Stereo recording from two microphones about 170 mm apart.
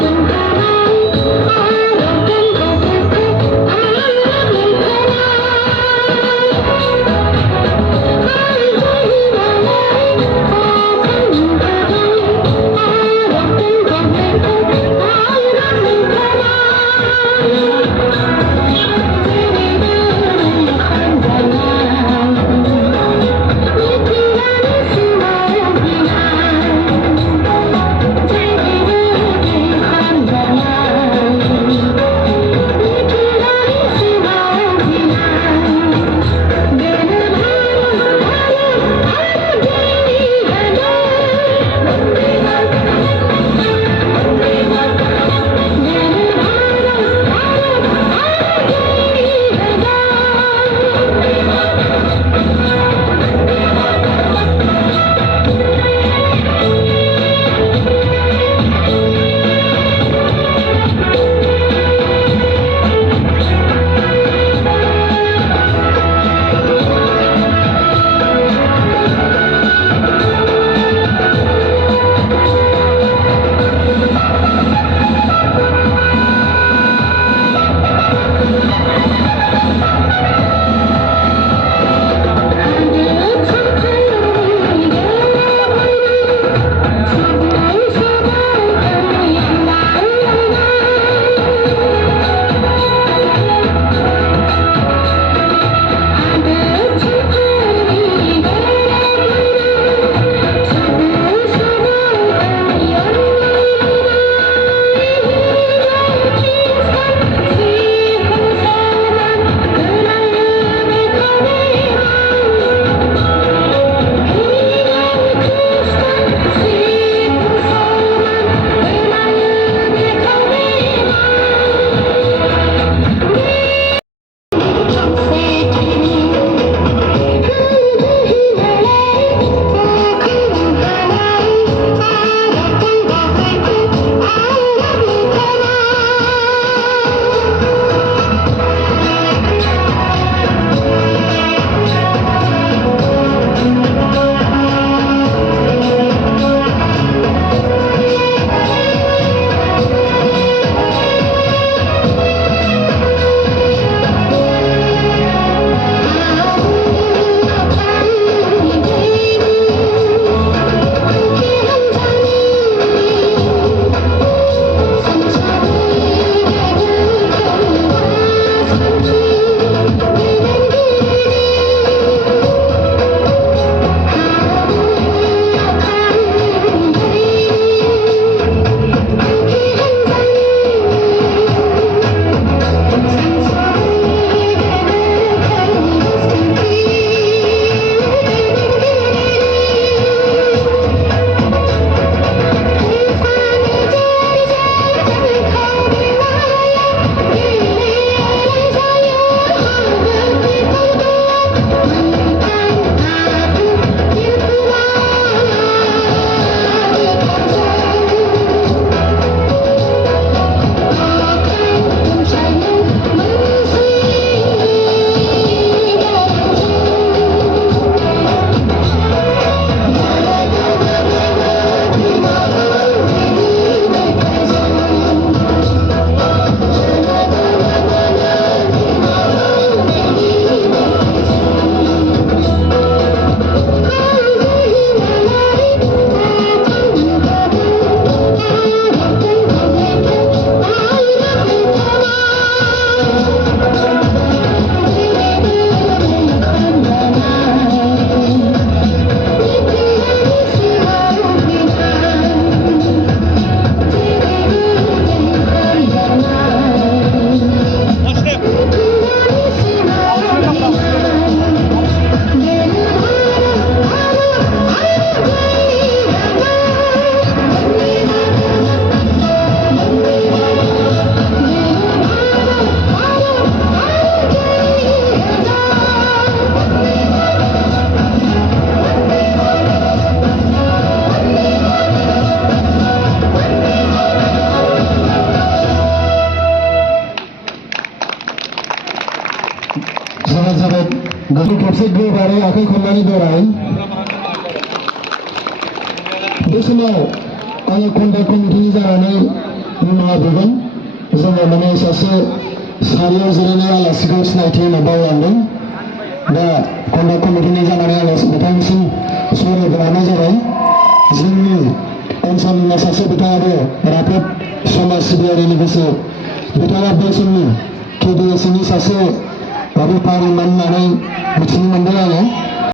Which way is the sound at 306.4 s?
50° left (ahead or behind).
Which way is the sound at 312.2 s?
45° left (ahead or behind).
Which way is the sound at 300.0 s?
55° left (ahead or behind).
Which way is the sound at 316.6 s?
45° left (ahead or behind).